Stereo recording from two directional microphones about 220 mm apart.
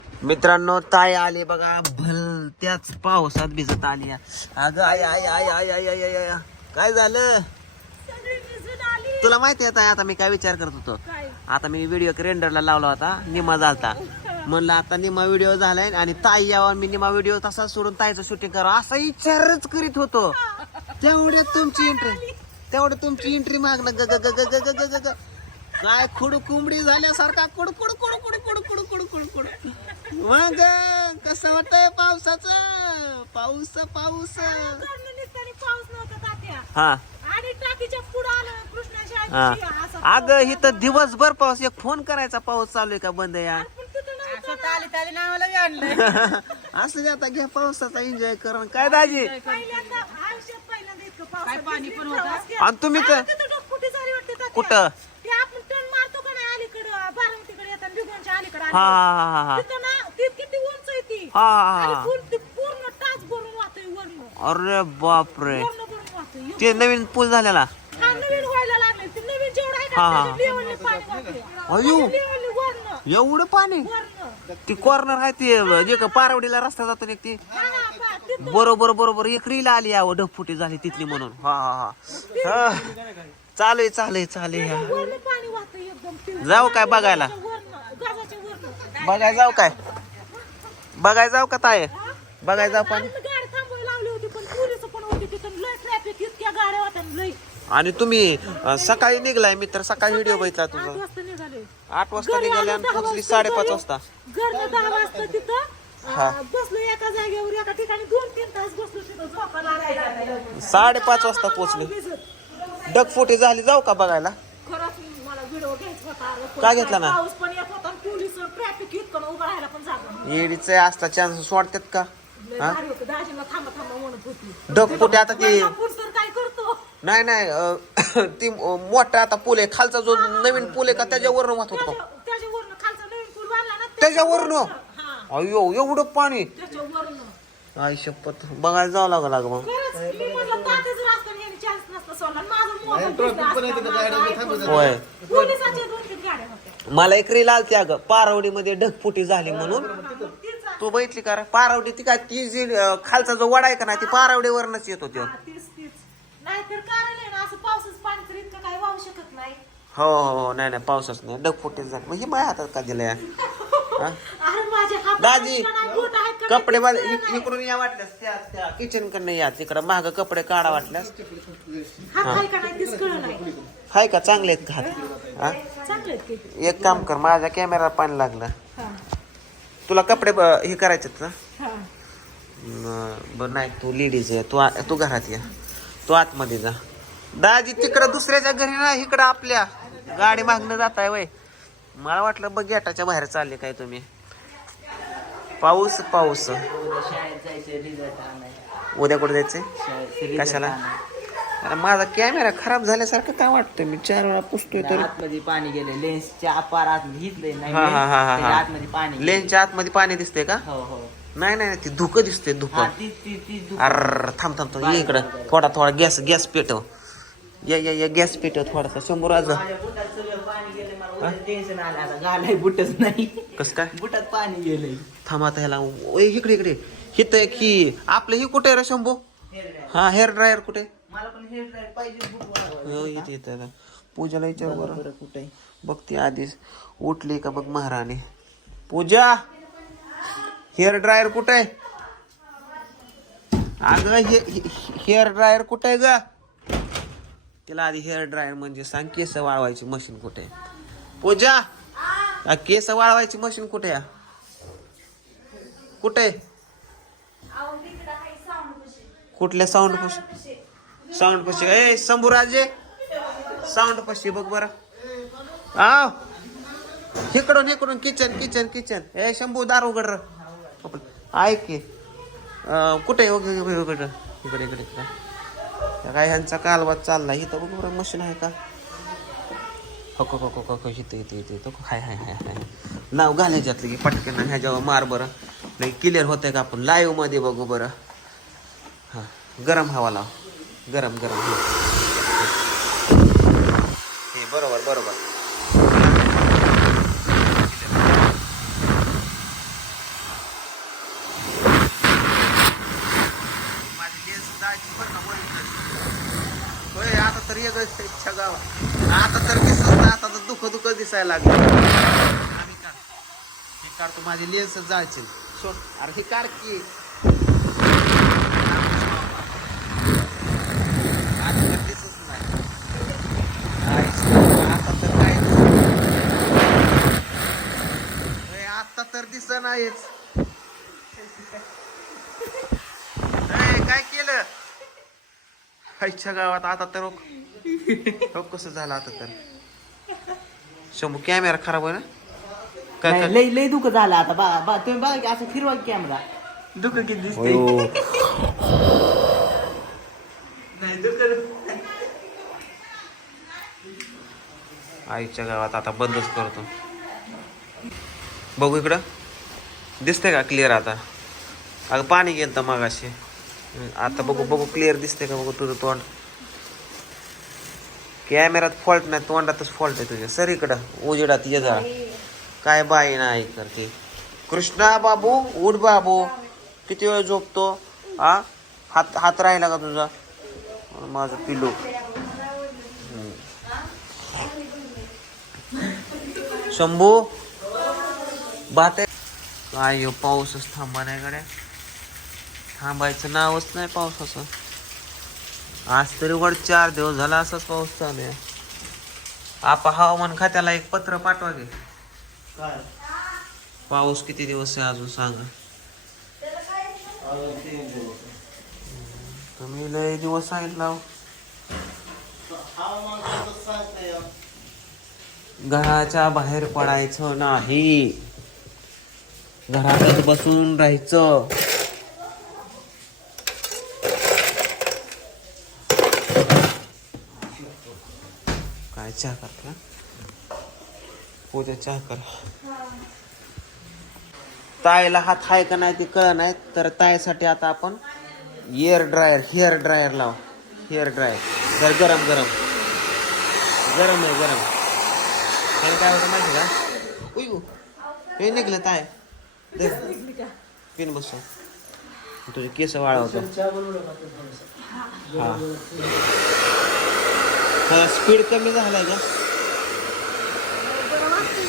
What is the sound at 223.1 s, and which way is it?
Speech, 5° right (ahead or behind).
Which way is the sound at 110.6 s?
30° right (ahead or behind).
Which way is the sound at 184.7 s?
20° right (ahead or behind).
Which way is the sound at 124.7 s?
20° right (ahead or behind).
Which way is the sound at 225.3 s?
20° right (ahead or behind).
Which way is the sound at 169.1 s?
25° right (ahead or behind).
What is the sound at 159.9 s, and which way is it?
A man's voice, 15° right (ahead or behind).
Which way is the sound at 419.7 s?
25° left (ahead or behind).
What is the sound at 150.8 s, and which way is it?
Speech, 5° right (ahead or behind).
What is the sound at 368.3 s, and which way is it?
Speech, 10° right (ahead or behind).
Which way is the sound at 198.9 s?
15° right (ahead or behind).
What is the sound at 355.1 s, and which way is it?
Speech, centre (ahead or behind).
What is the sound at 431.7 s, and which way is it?
Speech, 40° right (ahead or behind).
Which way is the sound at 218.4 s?
5° left (ahead or behind).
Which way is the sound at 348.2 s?
80° right.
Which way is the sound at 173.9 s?
30° right (ahead or behind).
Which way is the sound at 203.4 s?
50° right (ahead or behind).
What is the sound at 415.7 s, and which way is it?
Speech, 15° left (ahead or behind).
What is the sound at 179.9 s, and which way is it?
Speech, 10° right (ahead or behind).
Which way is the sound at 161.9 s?
15° right (ahead or behind).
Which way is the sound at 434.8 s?
10° left (ahead or behind).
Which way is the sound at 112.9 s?
35° right (ahead or behind).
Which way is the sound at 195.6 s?
10° right (ahead or behind).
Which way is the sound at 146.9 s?
25° right (ahead or behind).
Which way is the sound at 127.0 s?
20° right (ahead or behind).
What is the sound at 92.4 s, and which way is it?
A man's voice, 15° right (ahead or behind).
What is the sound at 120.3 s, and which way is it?
Speech, 20° right (ahead or behind).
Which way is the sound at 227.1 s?
25° right (ahead or behind).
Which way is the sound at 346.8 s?
20° right (ahead or behind).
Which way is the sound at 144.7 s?
25° right (ahead or behind).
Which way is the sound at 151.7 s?
30° right (ahead or behind).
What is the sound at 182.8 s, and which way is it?
A man's voice, 5° right (ahead or behind).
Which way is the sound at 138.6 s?
10° right (ahead or behind).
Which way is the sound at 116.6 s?
25° right (ahead or behind).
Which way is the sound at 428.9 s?
5° left (ahead or behind).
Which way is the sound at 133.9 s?
15° right (ahead or behind).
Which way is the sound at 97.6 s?
25° right (ahead or behind).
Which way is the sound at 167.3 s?
5° left (ahead or behind).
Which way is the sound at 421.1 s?
20° left (ahead or behind).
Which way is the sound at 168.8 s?
40° right (ahead or behind).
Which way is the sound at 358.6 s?
Centre (ahead or behind).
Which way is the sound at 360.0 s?
5° right (ahead or behind).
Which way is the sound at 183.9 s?
35° right (ahead or behind).